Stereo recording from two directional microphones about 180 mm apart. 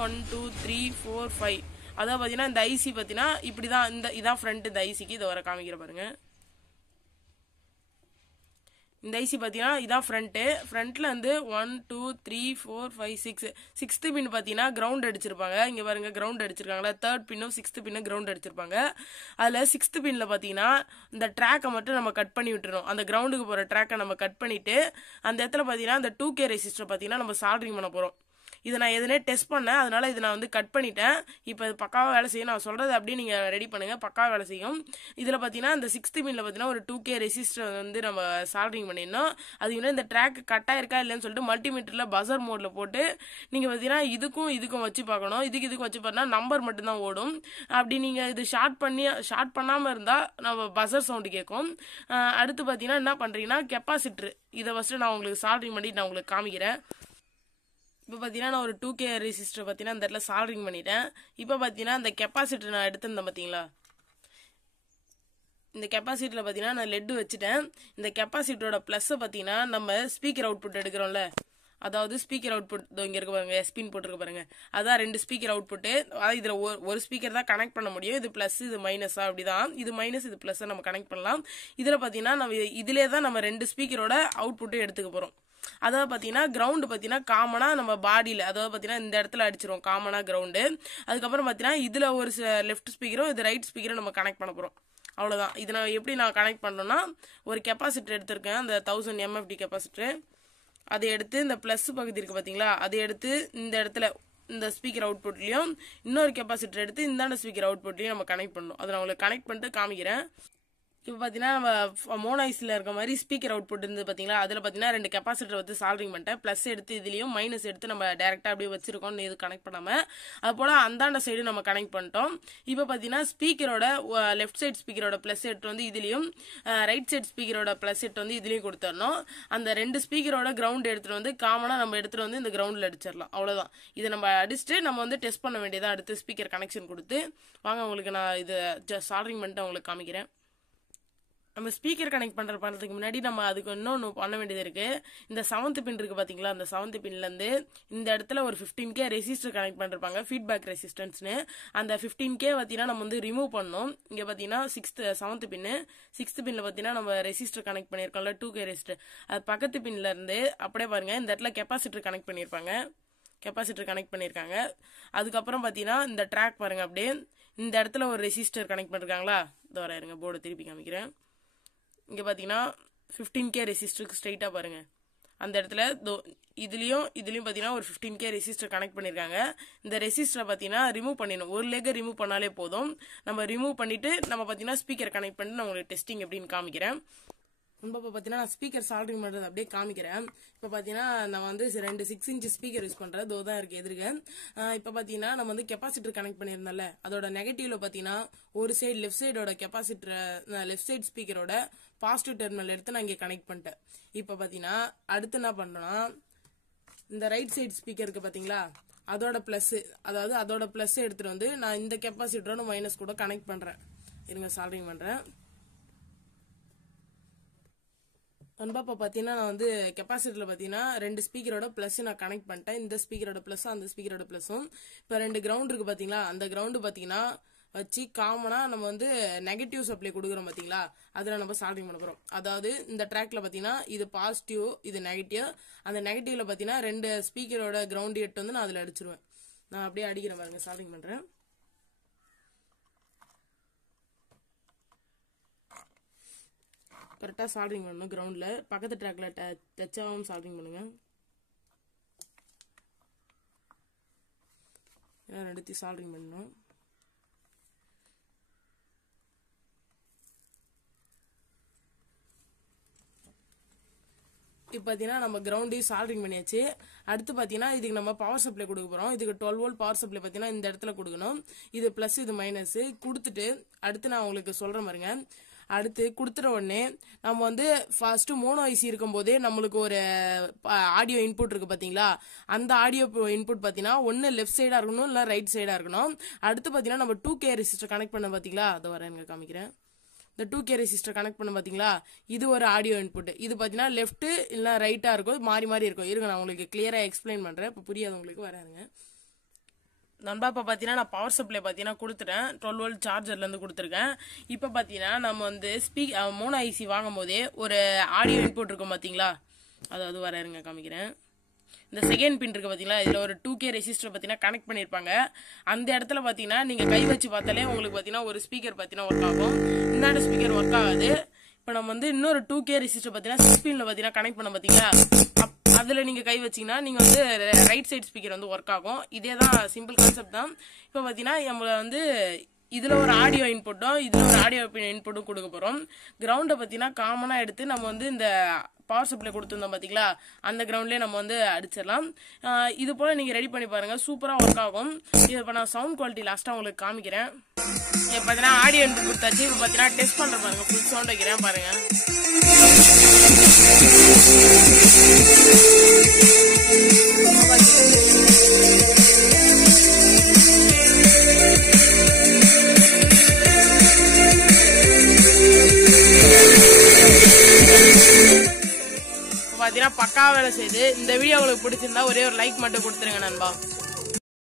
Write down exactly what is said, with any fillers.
One two three four five. அதான் பார்த்தீங்கன்னா இந்த ஐசி பார்த்தீங்கன்னா இப்படி தான், இந்த இதான் ஃப்ரண்ட் இந்த ஐசிக்கு. இதை வர காமிக்கிற பாருங்க. இந்த ஐசி பார்த்தீங்கன்னா இதான் ஃப்ரண்ட்டு. ஃப்ரண்ட்டில் வந்து one two three four five six sixth பின் பார்த்தீங்கன்னா கிரவுண்ட் அடிச்சிருப்பாங்க. இங்கே பாருங்க கிரவுண்ட் அடிச்சிருக்காங்களா, தேர்ட் பின்னும் சிக்ஸ்த்து பின்னும் கிரவுண்ட் அடிச்சிருப்பாங்க. அதில் சிக்ஸ்த்து பின்னில் பார்த்தீங்கன்னா இந்த ட்ராக்கை மட்டும் நம்ம கட் பண்ணி விட்டுறோம். அந்த கிரவுண்டுக்கு போகிற ட்ராக்கை நம்ம கட் பண்ணிவிட்டு அந்த இடத்துல பார்த்தீங்கன்னா அந்த டூ கே ரெசிஸ்டர் பார்த்தீங்கன்னா நம்ம சால்டரிங் பண்ண போகிறோம். இதை நான் எதுனே டெஸ்ட் பண்ணேன், அதனால இதை நான் வந்து கட் பண்ணிட்டேன். இப்போ இது பக்காவாக வேலை செய்யும். நான் சொல்கிறது அப்படியே நீங்கள் ரெடி பண்ணுங்கள், பக்காவாக வேலை செய்யும். இதில் பார்த்தீங்கன்னா இந்த சிக்ஸ்த்து பின்னில் பார்த்தீங்கன்னா ஒரு டூ கே ரெசிஸ்டர் வந்து நம்ம சால்டரிங் பண்ணிடணும். அது இன்னும் இந்த ட்ராக் கட்டாக இருக்கா இல்லைன்னு சொல்லிட்டு மல்டிமீட்டரில் பஸர் மோடில் போட்டு நீங்கள் பார்த்தீங்கன்னா இதுக்கும் இதுக்கும் வச்சு பார்க்கணும். இதுக்கு இதுக்கும் வச்சு பார்த்தா நம்பர் மட்டும்தான் ஓடும். அப்படி நீங்கள் இது ஷார்ட் பண்ணி ஷார்ட் பண்ணாமல் இருந்தால் நம்ம பஸர் சவுண்டு கேட்கும். அடுத்து பார்த்தீங்கன்னா என்ன பண்ணுறீங்கன்னா கெப்பாசிட்டர் இதை ஃபஸ்ட்டு நான் உங்களுக்கு சால்டரிங் பண்ணி நான் உங்களுக்கு காமிக்கிறேன். இப்போ பார்த்தீங்கன்னா நான் ஒரு டூ கே ரெசிஸ்டர் பார்த்தீங்கன்னா அந்த இடத்துல சால்டரிங் பண்ணிட்டேன். இப்போ பார்த்தீங்கன்னா அந்த கெப்பாசிட்டர் நான் எடுத்திருந்தேன் பார்த்தீங்களா, இந்த கெப்பாசிட்டரில் பார்த்தீங்கன்னா நான் லெட்டு வச்சுட்டேன். இந்த கெப்பாசிட்டரோட ப்ளஸ்ஸை பார்த்தீங்கன்னா நம்ம ஸ்பீக்கர் அவுட்புட் எடுக்கிறோம்ல, அதாவது ஸ்பீக்கர் அவுட்புட் இங்கே இருக்க பாருங்க, எஸ்பின் போட்டிருக்க பாருங்க, அதான் ரெண்டு ஸ்பீக்கர் அவுட்புட்டு. அதாவது இதில் ஒரு ஒரு ஸ்பீக்கர் தான் கனெக்ட் பண்ண முடியும். இது ப்ளஸ் இது மைனஸா அப்படிதான், இது மைனஸ் இது ப்ளஸ்ஸை நம்ம கனெக்ட் பண்ணலாம். இதில் பார்த்தீங்கன்னா நம்ம இதிலே தான் நம்ம ரெண்டு ஸ்பீக்கரோட அவுட்புட்டும் எடுத்துக்க போகிறோம். அதாவது பார்த்தீங்கன்னா கிரவுண்டு பார்த்தீங்கன்னா காமனாக நம்ம பாடியில், அதாவது பார்த்தீங்கன்னா இந்த இடத்துல அடிச்சிரும் காமனாக கிரவுண்டு. அதுக்கப்புறம் பார்த்தீங்கன்னா இதில் ஒரு லெஃப்ட் ஸ்பீக்கரும் இது ரைட் ஸ்பீக்கரும் நம்ம கனெக்ட் பண்ண போகிறோம். அவ்வளோதான். இதை நான் எப்படி நான் கனெக்ட் பண்ணோன்னா ஒரு கெப்பாசிட்டர் எடுத்திருக்கேன், அந்த தௌசண்ட் எம்எஃப்டி கெப்பாசிட்டர். அதை எடுத்து இந்த ப்ளஸ் பகுதி இருக்குது பார்த்தீங்களா, அதை எடுத்து இந்த இடத்துல இந்த ஸ்பீக்கர் அவுட்புட்லையும் இன்னொரு கெப்பாசிட்டர் எடுத்து இந்தாண்ட ஸ்பீக்கர் அவுட்புட்லையும் நம்ம கனெக்ட் பண்ணணும். அதை நான் உங்களுக்கு கனெக்ட் பண்ணிட்டு காமிக்கிறேன். இப்போ பார்த்தீங்கன்னா நம்ம மோனாய்ஸில் இருக்க மாதிரி ஸ்பீக்கர் அவுட்புட் இருந்து பார்த்தீங்களா, அதில் பார்த்தீங்கன்னா ரெண்டு கெப்பாசிட்டர் வந்து சால்டரிங் பண்ணிட்டேன். ப்ளஸ் எடுத்து இதுலேயும் மைனஸ் எடுத்து நம்ம டேரெக்டாக அப்படியே வச்சிருக்கோம், இது கனெக்ட் பண்ணாமல். அது போல் அந்தாண்ட சைடு நம்ம கனெக்ட் பண்ணிட்டோம். இப்போ பார்த்தீங்கன்னா ஸ்பீக்கரோட லெஃப்ட் சைட் ஸ்பீக்கரோட ப்ளஸ் எடுத்து வந்து இதுலேயும் ரைட் சைட் ஸ்பீக்கரோட ப்ளஸ் எடுத்து வந்து இதுலேயும் கொடுத்துடணும். அந்த ரெண்டு ஸ்பீக்கரோட கிரவுண்ட் எடுத்துகிட்டு வந்து காமனாக நம்ம எடுத்துகிட்டு வந்து இந்த கிரவுண்டில் அடிச்சிடலாம். அவ்வளோதான். இதை நம்ம அடிச்சுட்டு நம்ம வந்து டெஸ்ட் பண்ண வேண்டியதாக அடுத்து ஸ்பீக்கர் கனெக்ஷன் கொடுத்து வாங்க உங்களுக்கு நான் இதை சால்டரிங் பண்ணிட்டு உங்களுக்கு காமிக்கிறேன். நம்ம ஸ்பீக்கர் கனெக்ட் பண்ணுற பண்ணுறதுக்கு முன்னாடி நம்ம அதுக்கு இன்னொன்று பண்ண வேண்டியது இருக்குது. இந்த செவன்த் பின் இருக்குது பார்த்தீங்களா, அந்த செவன்த் பின்லேருந்து இந்த இடத்துல ஒரு ஃபிஃப்டீன் கே ரெசிஸ்டர் கனெக்ட் பண்ணிருப்பாங்க, ஃபீட்பேக் ரெசிஸ்டன்ஸ்னு. அந்த ஃபிஃப்டீன் கே பார்த்தீங்கன்னா நம்ம வந்து ரிமூவ் பண்ணணும். இங்கே பார்த்தீங்கன்னா சிக்ஸ்த் செவன்த் பின்னு சிக்ஸ்த் பின்னில் பார்த்தீங்கன்னா நம்ம resistor connect பண்ணியிருக்கோம்ல, two K resistor. அது பக்கத்து பின்ல இருந்து அப்படியே பாருங்க இந்த இடத்துல கெப்பாசிட்டர் கனெக்ட் பண்ணியிருப்பாங்க, கெப்பாசிட்டர் கனெக்ட் பண்ணியிருக்காங்க. அதுக்கப்புறம் பார்த்தீங்கன்னா இந்த ட்ராக் பாருங்க, அப்படியே இந்த இடத்துல ஒரு ரெசிஸ்டர் கனெக்ட் பண்ணிருக்காங்களா. இதோ வர இருங்க, போர்டு திருப்பி காமிக்கிறேன். இங்கே பார்த்தீங்கன்னா ஃபிஃப்டீன் கே ரெசிஸ்டருக்கு ஸ்ட்ரைட்டாக பாருங்கள், அந்த இடத்துல தோ இதுலேயும் இதுலேயும் பார்த்தீங்கன்னா ஒரு ஃபிஃப்டீன் கே ரெசிஸ்டர் கனெக்ட் பண்ணியிருக்காங்க. இந்த ரெசிஸ்டரை பார்த்தீங்கன்னா ரிமூவ் பண்ணிடணும். ஒரு லேக்கை ரிமூவ் பண்ணாலே போதும். நம்ம ரிமூவ் பண்ணிவிட்டு நம்ம பார்த்தீங்கன்னா ஸ்பீக்கர் கனெக்ட் பண்ணிட்டு நான் உங்களுக்கு டெஸ்டிங் எப்படின்னு காமிக்கிறேன். இப்போ பார்த்தீங்கன்னா நான் ஸ்பீக்கர் சால்டரிங் பண்ணுறது அப்படியே காமிக்கிறேன். இப்போ பார்த்தீங்கன்னா நான் வந்து ரெண்டு சிக்ஸ் இன்ச் ஸ்பீக்கர் யூஸ் பண்ணுறேன், தோ தான் இருக்குது எதிர்க்க. இப்போ பார்த்தீங்கன்னா நம்ம வந்து கெப்பாசிட்டர் கனெக்ட் பண்ணியிருந்தோம்ல, அதோட நெகட்டிவ்ல பார்த்தீங்கன்னா ஒரு side left சைடோட கெப்பாசிட்டரை left side ஸ்பீக்கரோட positive terminal எடுத்து நான் இங்கே கனெக்ட் பண்ணிட்டேன். இப்போ பார்த்தீங்கன்னா அடுத்து என்ன பண்ணுறோன்னா இந்த ரைட் சைடு ஸ்பீக்கருக்கு பாத்தீங்களா அதோட பிளஸ், அதாவது அதோட பிளஸ் எடுத்துட்டு வந்து நான் இந்த கெப்பாசிட்டரோட மைனஸ் கூட கனெக்ட் பண்றேன். இருங்க சால்டரிங் பண்றேன். நண்பா இப்ப பாத்தீங்கன்னா நான் வந்து கெப்பாசிட்டர்ல பாத்தீங்கன்னா ரெண்டு ஸ்பீக்கரோட பிளஸ் நான் கனெக்ட் பண்ணிட்டேன். இந்த ஸ்பீக்கரோட பிளஸ் அந்த ஸ்பீக்கரோட பிளஸும். இப்ப ரெண்டு கிரவுண்ட் இருக்கு பாத்தீங்களா, அந்த கிரவுண்ட் பாத்தீங்கன்னா வச்சு காமனா நம்ம வந்து நெகட்டிவ் சப்ளை கொடுக்குறோம் பாத்தீங்களா, அதுல நம்ம சால்டரிங் பண்ண போறோம். அதாவது இந்த ட்ராக்ல பாத்தீங்கன்னா இது பாசிட்டிவ் இது நெகட்டிவ், அந்த நெகட்டிவ்ல பாத்தீங்கன்னா ரெண்டு ஸ்பீக்கரோட கிரவுண்ட் எட்டு வந்து நான் அதுல அடிச்சிருவேன். நான் அப்படியே அடிக்கிறேன் பாருங்க, சால்டரிங் பண்றேன். கரெக்டா சால்டரிங் பண்ணணும். கிரவுண்ட்ல பக்கத்து ட்ராக்ல டச் ஆகாம சால்டரிங் பண்ணுங்க. ரெண்டுத்தி சால்டரிங் பண்ணணும். இப்ப பாத்தீங்கன்னா நம்ம கிரவுண்டையும் சால்டரிங் பண்ணியாச்சு. அடுத்து பாத்தீங்கன்னா இதுக்கு நம்ம பவர் சப்ளை கொடுக்க போறோம். இதுக்கு டுவெல் வோல்ட் பவர் சப்ளை பாத்தீங்கன்னா இந்த இடத்துல கொடுக்கணும். இது பிளஸ் இது மைனஸ் கொடுத்துட்டு அடுத்து நான் உங்களுக்கு சொல்றேன் பாருங்க. அடுத்து கொடுத்துற உடனே நம்ம வந்து ஃபர்ஸ்ட் மோனோ ஐசி இருக்கும் போதே நம்மளுக்கு ஒரு ஆடியோ இன்புட் இருக்கு பாத்தீங்களா, அந்த ஆடியோ இன்புட் பாத்தீங்கன்னா ஒன்னு லெஃப்ட் சைடா இருக்கணும் இல்ல ரைட் சைடா இருக்கணும். அடுத்து பாத்தீங்கன்னா நம்ம டூ கே ரெசிஸ்டர் கனெக்ட் பண்ண பாத்தீங்களா, அதை வர எனக்கு காமிக்கிறேன். இந்த டூ கே ரெசிஸ்டர் கனெக்ட் பண்ண பாத்தீங்களா, இது ஒரு ஆடியோ இன்புட். இது பாத்தீங்கன்னா லெஃப்ட் இல்ல ரைட்டா இருக்கும், மாறி மாறி இருக்கும். இருங்க நான் உங்களுக்கு கிளியரா எக்ஸ்பிளைன் பண்றேன், இப்ப புரியாது உங்களுக்கு வராதுங்க. நண்பா இப்ப பாத்தீங்கன்னா நான் பவர் சப்ளை பாத்தீங்கன்னா கொடுத்துட்டேன், டுவெல் வோல்ட் சார்ஜர்ல இருந்து கொடுத்துருக்கேன். இப்ப பாத்தீங்கன்னா நம்ம வந்து ஸ்பீக் மோனோ ஐசி வாங்கும் போதே ஒரு ஆடியோ இன்புட் இருக்கும் பாத்தீங்களா, அதாவது வர இருங்க காமிக்கிறேன். இந்த செகண்ட் பின் இருக்கு பாத்தீங்களா, இதுல ஒரு டூ கே ரெசிஸ்டர் பாத்தீங்கன்னா கனெக்ட் பண்ணிருப்பாங்க. அந்த இடத்துல பாத்தீங்கன்னா நீங்க கை வச்சு பார்த்தாலே உங்களுக்கு பாத்தீங்கன்னா ஒரு ஸ்பீக்கர் பாத்தீங்கன்னா ஒர்க் ஆகும், இந்த ஸ்பீக்கர் ஒர்க் ஆகாது. இப்ப நம்ம வந்து இன்னொரு டூ கே ரெசிஸ்டர் பாத்தீங்கன்னா சிக்ஸ் பின்ல பாத்தீங்கன்னா கனெக்ட் பண்ண பாத்தீங்களா, அதுல நீங்க கை வச்சீங்கன்னா நீங்க வந்து ரைட் சைடு ஸ்பீக்கர் வந்து ஒர்க் ஆகும். இதேதான் சிம்பிள் கான்செப்ட் தான். இப்ப பாத்தீங்கன்னா நம்ம வந்து இதுல ஒரு ஆடியோ இன்புட்டும் இதுல ஒரு ஆடியோ இன்புட்டும் கொடுக்க போறோம். கிரவுண்ட பாத்தீங்கன்னா காமனா எடுத்து நம்ம வந்து இந்த பவர் சப்ளை கொடுத்துருந்தோம் பாத்தீங்களா, அந்த கிரவுண்ட்லயே நம்ம வந்து அடிச்சிடலாம். இது போல நீங்க ரெடி பண்ணி பாருங்க, சூப்பரா ஒர்க் ஆகும். இப்ப நான் சவுண்ட் குவாலிட்டி லாஸ்டா உங்களுக்கு காமிக்கிறேன். இப்ப பாத்தீங்கன்னா ஆடியோ இன்புட் கொடுத்தாச்சு. இப்ப பாத்தீங்கன்னா டெஸ்ட் பண்ற பாருங்க, ஃபுல் சவுண்ட் வைக்கிறேன் பாருங்க. பாத்தீங்கன்னா பக்கா வேலை செய்யுது. இந்த வீடியோ உங்களுக்கு பிடிச்சிருந்தா ஒரே ஒரு லைக் மட்டும் கொடுத்துருங்க நண்பா.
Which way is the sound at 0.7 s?
5° right (ahead or behind).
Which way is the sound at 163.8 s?
5° left (ahead or behind).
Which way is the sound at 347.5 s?
20° right (ahead or behind).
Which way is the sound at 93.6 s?
Centre (ahead or behind).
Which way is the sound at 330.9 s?
5° right (ahead or behind).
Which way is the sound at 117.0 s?
5° left (ahead or behind).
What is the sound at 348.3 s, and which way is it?
Speech, centre (ahead or behind).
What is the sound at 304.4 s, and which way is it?
A woman's voice, centre (ahead or behind).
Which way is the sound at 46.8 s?
5° right (ahead or behind).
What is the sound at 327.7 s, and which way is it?
Speech, centre (ahead or behind).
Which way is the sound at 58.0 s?
Centre (ahead or behind).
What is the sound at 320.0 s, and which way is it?
A woman's voice, 5° right (ahead or behind).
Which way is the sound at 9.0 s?
Centre (ahead or behind).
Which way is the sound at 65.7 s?
Centre (ahead or behind).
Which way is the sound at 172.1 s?
5° left (ahead or behind).